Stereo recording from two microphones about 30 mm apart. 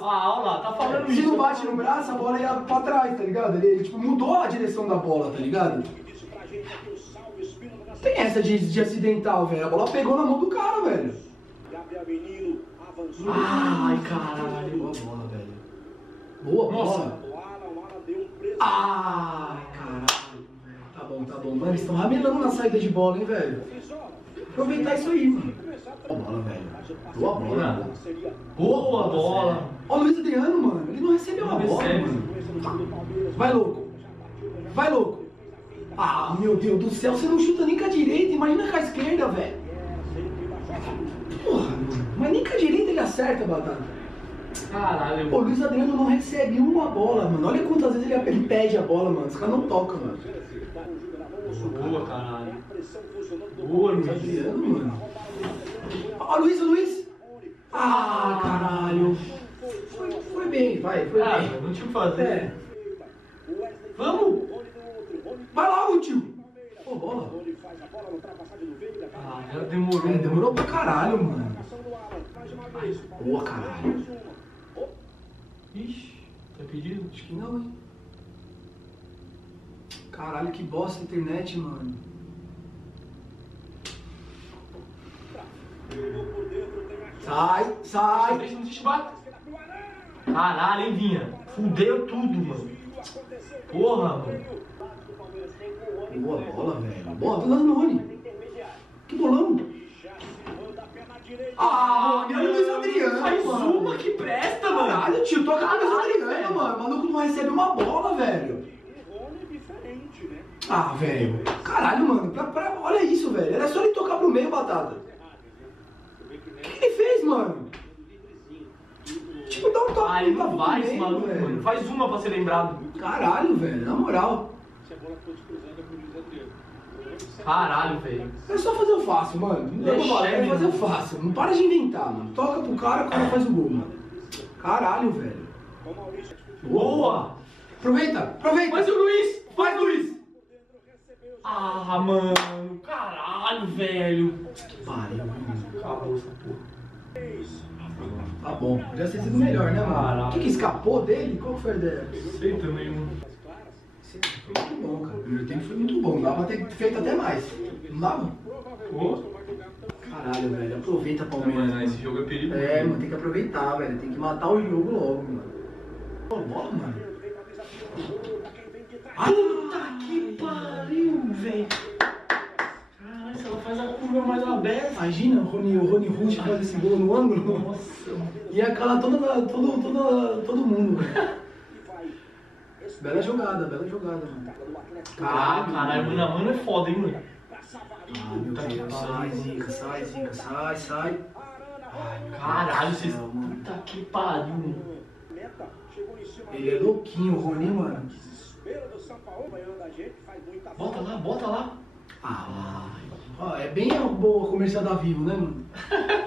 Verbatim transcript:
Ah, olha lá, tá falando isso. Se não bate no braço, a bola ia pra trás, tá ligado? Ele, ele tipo, mudou a direção da bola, tá ligado? Tem essa de, de acidental, velho. A bola pegou na mão do cara, velho. Ai, caralho. Boa bola, velho. Boa bola. Ai, caralho. Tá bom, tá bom. Mano, eles estão ramelando na saída de bola, hein, velho. Aproveitar isso aí, mano. Boa bola, velho. Boa bola. Boa bola. Ó, o Luiz Adriano, mano. Ele não recebeu a bola, mano. Vai, louco. Vai, louco. Ah, meu Deus do céu. Você não chuta nem com a direita. Imagina com a esquerda, velho. Porra, mano. Mas nem com a direita ele acerta, Batata. Caralho, mano. O Luiz Adriano não recebe uma bola, mano. Olha quantas vezes ele, ele pede a bola, mano. Os caras não tocam, mano. Boa, caralho. Boa, Luiz Adriano, mano. Ó, Luiz, o Luiz. Ah, caralho. Foi, foi bem, vai. Foi ah, bem. Não tinha o que fazer. É. Vamos. Vai logo, tio. Pô, bola. Ah, já demorou. É, demorou pra caralho, mano. Boa, caralho. Ixi, tá pedido? Acho que não, hein. Caralho, que bosta a internet, mano. Sai, sai. Deixa, não deixa bater. Caralho, hein, Vinha. Fudeu tudo, mano. Porra, mano. Boa bola, velho. Boa, tô dando Rony. Que bolão. Ah, meu Luiz Adriano. Faz uma que presta, mano. Caralho, tio, toca no Luiz Adriano, mano. O maluco não recebe uma bola, velho. Ah, velho. Caralho, mano. Pra, pra, olha isso, velho. Era só ele tocar pro meio, Batata. O que ele fez, mano? Tipo, dá um toque. Ah, ele não vai, esse maluco, velho. Faz uma pra ser lembrado. Caralho, velho. Na moral. Caralho, velho. É só fazer o fácil, mano. Não é fazer o fácil. Não para de inventar, mano. Toca pro cara, o cara faz o gol, mano. Caralho, velho. Boa! Aproveita, aproveita. Faz o Luiz. Faz o Luiz. Ah, mano. Caralho, velho. Que pariu, mano. Acabou essa porra. Tá bom. Podia ter sido melhor, né, mano? O que que escapou dele? Qual foi a ideia? Sei também, mano. Foi muito bom, cara. O primeiro tempo foi muito bom. Dá pra ter feito até mais. Não dava? Pô. Caralho, velho. Aproveita, Palmeiras. Não, esse jogo é perigoso. É, mano. Tem que aproveitar, velho. Tem que matar o jogo logo, mano. Pô, bola, mano. Puta que pariu, velho. Caralho, se ela faz a curva mais aberta. Imagina o Rony, o Rony Rush faz esse gol no ângulo. Nossa, mano. Ia calar toda, todo, toda, todo mundo, velho. Bela jogada, bela jogada, mano. Caralho, caralho, mano, a mano é foda, hein, mano. Ah, meu Deus, sai, Zica, sai, Zica, sai, sai. Ai, caralho, vocês... Puta que pariu, mano. Ele é louquinho, o Rony, mano. Bota lá, bota lá. Ah, é bem a boa comercial da Vivo, né, mano?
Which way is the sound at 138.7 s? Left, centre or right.
Centre.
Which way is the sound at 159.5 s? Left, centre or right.
Centre.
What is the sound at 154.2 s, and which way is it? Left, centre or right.
Speech, left.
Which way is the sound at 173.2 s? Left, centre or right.
Centre.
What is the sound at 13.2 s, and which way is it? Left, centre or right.
A man's voice, centre.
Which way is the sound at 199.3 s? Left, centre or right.
Centre.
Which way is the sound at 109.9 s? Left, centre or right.
Centre.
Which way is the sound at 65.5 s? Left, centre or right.
Centre.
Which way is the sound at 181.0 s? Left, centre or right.
Centre.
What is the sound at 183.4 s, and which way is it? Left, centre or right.
A man's voice, centre.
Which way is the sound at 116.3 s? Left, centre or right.
Centre.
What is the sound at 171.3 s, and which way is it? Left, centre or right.
Speech, centre.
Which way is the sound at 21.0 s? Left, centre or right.
Centre.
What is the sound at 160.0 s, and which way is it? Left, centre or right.
Speech, centre.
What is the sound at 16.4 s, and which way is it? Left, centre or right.
A man's voice, centre.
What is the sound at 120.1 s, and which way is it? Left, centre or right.
A man's voice, centre.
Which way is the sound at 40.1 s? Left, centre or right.
Centre.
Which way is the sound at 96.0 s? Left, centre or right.
Centre.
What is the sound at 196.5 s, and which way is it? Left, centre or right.
A man's voice, centre.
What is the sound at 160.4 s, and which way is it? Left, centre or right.
A man's voice, centre.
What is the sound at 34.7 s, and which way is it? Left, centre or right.
A man's voice, centre.